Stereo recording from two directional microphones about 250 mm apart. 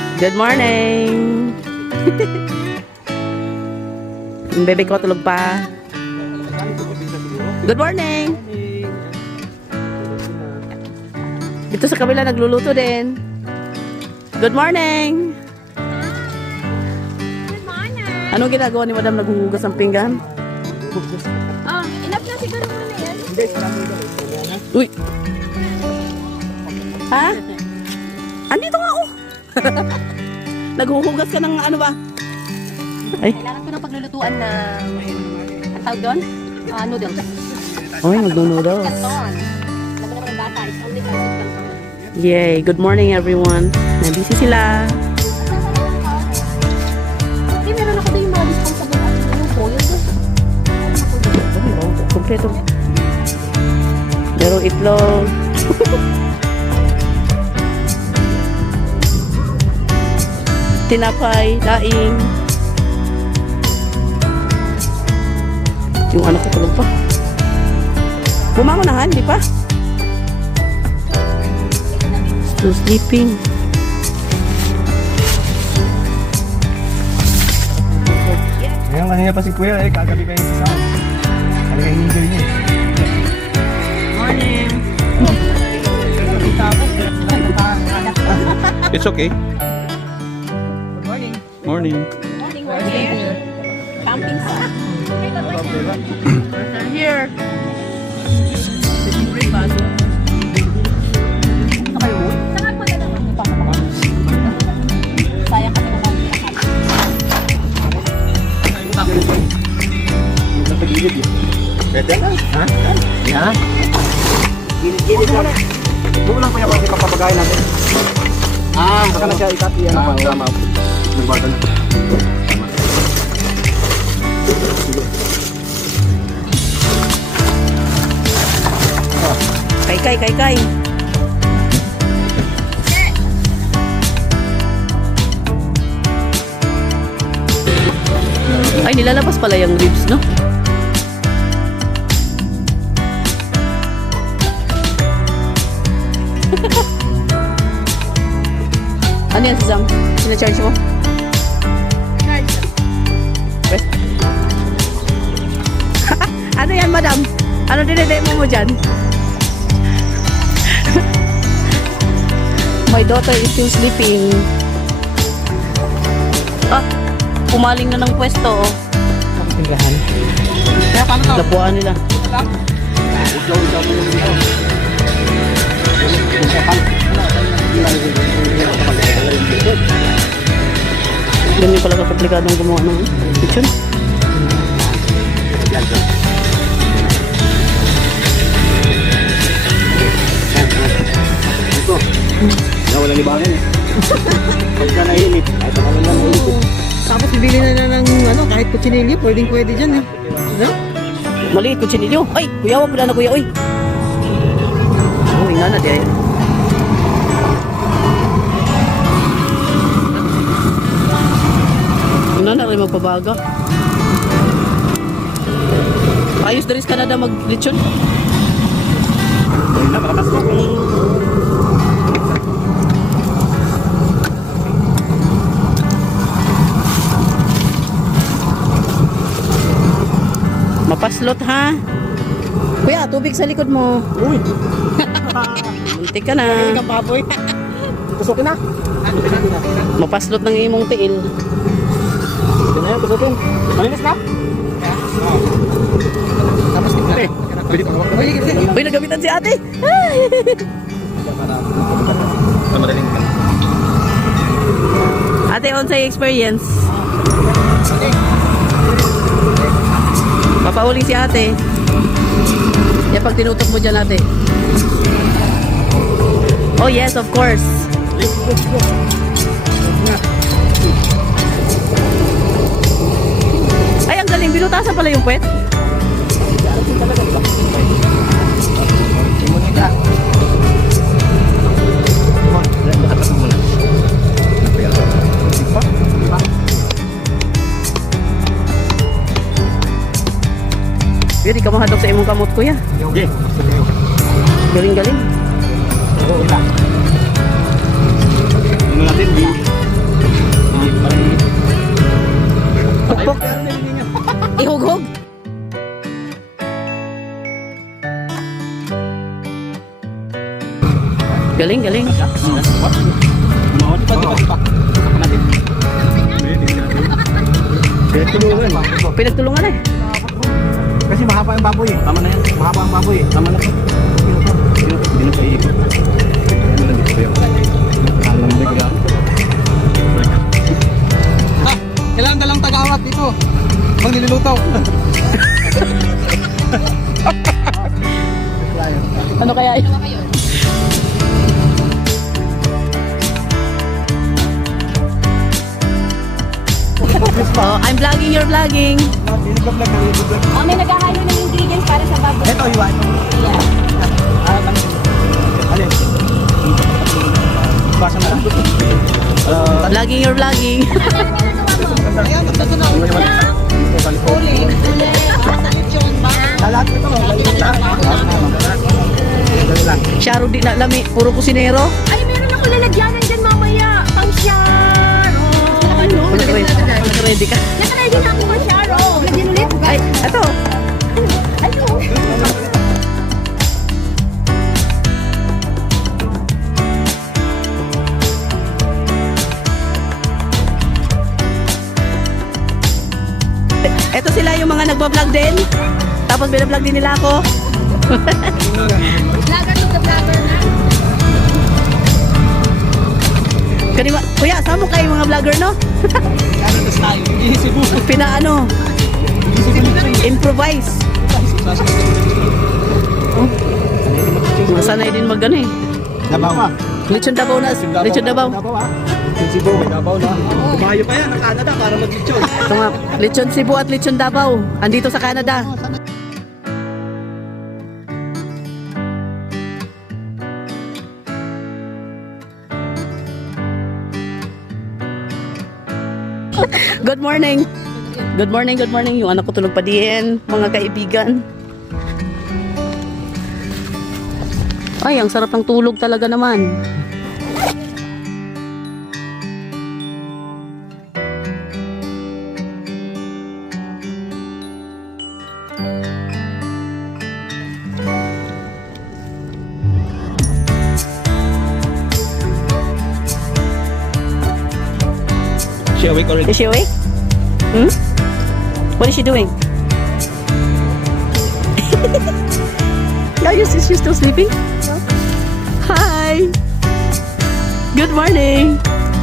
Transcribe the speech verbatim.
Good morning! Yung bebe ko tulog pa. Good morning! Dito sa kabila nagluluto din. Good morning! Good morning! Anong ginagawa ni Madam? Naghuhugas ng pinggan? Oh, enough na siguro muna yan. Uy! Ha? Andito nga ako! Naghuhugas ka ng ano ba? Ay. Kailangan ko ng paglulutuan ng ang tawag doon? Uh, noodles. Oy, nagdo-noodles. Laban naman ng bata. It's only five seconds. Yay! Good morning everyone. Nabisi sila. Hindi, meron ako doon yung mga dispensable at yung foil. Kompleto. Merong itlog. Tinapay, daing. Yung anak ko tulog pa. Bumangon na, hindi pa? Still sleeping. Ngayon, kanina pa si Kuya eh, kagabi pa yung sasama. Kanina yung enjoy niya. Morning! It's okay. Good morning. Morning. Morning, we're here. Camping site. We're here. Sitting breakfast. Okay, wood? Saan pa na naman? Sayang kasi naman pinakain. Sa pag-ilid yun. Pwede? Ha? Yan? Gilid-gilid lang. Buko lang kaya kasi kapapagayin natin. Ah, baka na siya ikat yan. Ah, tama. Nagbata na. Tama. Kay, kay, kay, kay. Ay, nilalabas pala yung ribs, no? Ano yan si Zam? Sina-charge mo? Charge. West. Ano yan, madam? Ano dinedemo mo dyan? My daughter is still sleeping. Ah, pumaling na ng pwesto, oh. Tinggahan. Kaya paano to? Labuan nila. Ganyan pala kapaglikadong gumawa ng kitchen. Ito. Wala libangan eh. Pagka nainit, kahit ako lang nainit. Tapos bibili na na ng ano, kahit kutsinilyo, pwedeng pwede dyan eh. No? Maliit kutsinilyo. Ay, kuya, wag na na kuya, oy. Uy, nga na di ay. Ano na rin magpabaga. Ayos na rin ka na na mag-lechon. Uy na, makapas mo. Mapaslot ha. Kuya, tubig sa likod mo. Uy. Muntik ka na. Tusukin na. Mapaslot ng imong tiil. Ito na yan, tusukin. Malinis na? Tapos tingnan. Pwede pa. Uy, nagamitan si ate. Ate, on-site experience. Papauli si ate. Yan pag tinutok mo dyan ate. Oh yes, of course. Ay, ang galing. Binutasan pala yung puwet. Di ka mahadok sa imong kamot kuya. Galing-galing. Oo, ita. Ano natin di? Pukpok. Ihog-hog. Galing-galing. Mawad pa di pa. Natin. Pinagtulungan. Pinagtulungan eh. Kasi mahaba yung baboy eh. Tama na yan. Mahaba ang baboy eh. Tama na po. Hindi na paiikot. Ano lang dito yun? Alam mo na kaya. Ah! Kailangan dalang tagawat dito. Pag nililutaw. Ano kaya yun? Oh, I'm vlogging, you're vlogging. Oh, may naghahalo ng ingredients para sa baboy. Ito, iwan. Yeah. Alin? Basa na lang. Vlogging, you're vlogging. Ayan, ito na. Uli. Uli. Salitsyon ba? Lalat ito. Sharo di na lami. Puro kusinero. Ay, meron ako lalagyanan dyan mamaya. Pang Sharo. Ano? Ready ka? Naka-ready na ako pang Sharo. Ready ulit? Ay, ito. Ano? Ito sila yung mga nagbablog din. Tapos binablog din nila ako. Vlogger to the vlogger na. Kanima, kuya, saan mo kayo mga vlogger, no? Pinaano? Improvise. Oh. Masanay din mag ano eh. Dabaw. Lechon Dabaw na. Lechon Dabaw. Cebu, Dabaw na. Kumayo pa yan ng Canada para mag-lechon. Ito nga, Lechon Cebu at Lechon Dabaw. Andito sa Canada. Good morning. Good morning, good morning. Yung anak ko tulog pa din, mga kaibigan. Ay, ang sarap ng tulog talaga naman. Is she awake already? Is she awake? Hmm? What is she doing? Yeah, is she still sleeping? Hi! Good morning!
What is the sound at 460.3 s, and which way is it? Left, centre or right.
Music, centre.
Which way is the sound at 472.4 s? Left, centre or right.
Centre.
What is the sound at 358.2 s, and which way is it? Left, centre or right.
Music, centre.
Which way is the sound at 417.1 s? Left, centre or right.
Centre.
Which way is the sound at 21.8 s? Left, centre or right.
Centre.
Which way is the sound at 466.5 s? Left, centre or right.
Centre.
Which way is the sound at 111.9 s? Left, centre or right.
Right.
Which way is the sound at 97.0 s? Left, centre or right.
Centre.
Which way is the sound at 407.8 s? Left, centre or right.
Centre.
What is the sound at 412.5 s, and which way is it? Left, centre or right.
Vehicle, left.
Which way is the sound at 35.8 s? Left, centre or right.
Centre.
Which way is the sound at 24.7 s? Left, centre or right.
Left.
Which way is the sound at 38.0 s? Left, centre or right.
Centre.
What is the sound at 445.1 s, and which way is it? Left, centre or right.
Speech, centre.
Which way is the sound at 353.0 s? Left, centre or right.
Centre.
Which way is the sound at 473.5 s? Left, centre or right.
Centre.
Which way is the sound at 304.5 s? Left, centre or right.
Centre.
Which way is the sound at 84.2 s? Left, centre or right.
Centre.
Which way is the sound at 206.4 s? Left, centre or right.
Centre.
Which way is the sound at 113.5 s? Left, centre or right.
Centre.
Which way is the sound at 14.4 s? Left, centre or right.
Centre.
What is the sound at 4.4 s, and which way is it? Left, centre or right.
Speech, centre.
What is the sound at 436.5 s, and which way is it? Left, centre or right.
Speech, centre.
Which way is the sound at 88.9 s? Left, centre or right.
Centre.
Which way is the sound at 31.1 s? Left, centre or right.
Left.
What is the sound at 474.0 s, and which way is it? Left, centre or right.
Music, centre.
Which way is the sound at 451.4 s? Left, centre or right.
Centre.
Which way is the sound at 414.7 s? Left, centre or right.
Centre.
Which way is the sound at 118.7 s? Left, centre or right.
Centre.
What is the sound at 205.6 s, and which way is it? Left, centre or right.
Speech, centre.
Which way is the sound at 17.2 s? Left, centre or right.
Centre.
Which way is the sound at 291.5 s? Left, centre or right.
Centre.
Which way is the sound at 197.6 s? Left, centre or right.
Left.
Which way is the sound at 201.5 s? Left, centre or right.
Centre.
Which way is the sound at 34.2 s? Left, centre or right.
Centre.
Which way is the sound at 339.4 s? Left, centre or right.
Centre.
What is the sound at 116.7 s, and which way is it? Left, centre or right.
Speech, centre.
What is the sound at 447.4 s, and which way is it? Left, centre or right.
Zipper, centre.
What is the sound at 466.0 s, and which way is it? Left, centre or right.
Speech, left.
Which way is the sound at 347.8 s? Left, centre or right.
Centre.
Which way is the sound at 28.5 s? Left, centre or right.
Centre.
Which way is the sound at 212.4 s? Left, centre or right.
Left.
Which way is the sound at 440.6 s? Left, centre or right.
Centre.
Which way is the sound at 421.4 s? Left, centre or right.
Right.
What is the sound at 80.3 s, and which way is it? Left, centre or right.
Music, centre.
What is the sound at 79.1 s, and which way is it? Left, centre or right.
Speech, centre.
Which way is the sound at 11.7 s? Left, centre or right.
Centre.